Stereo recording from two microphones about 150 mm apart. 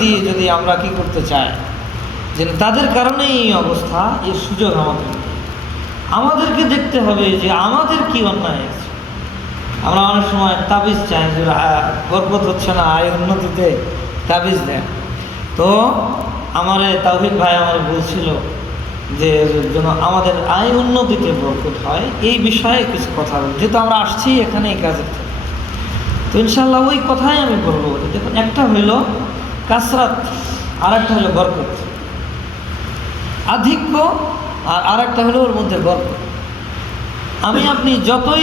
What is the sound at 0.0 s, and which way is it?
A man's voice, 55° right (ahead or behind).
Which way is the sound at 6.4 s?
50° right (ahead or behind).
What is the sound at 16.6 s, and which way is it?
A man's voice, 50° right (ahead or behind).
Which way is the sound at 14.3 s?
50° right (ahead or behind).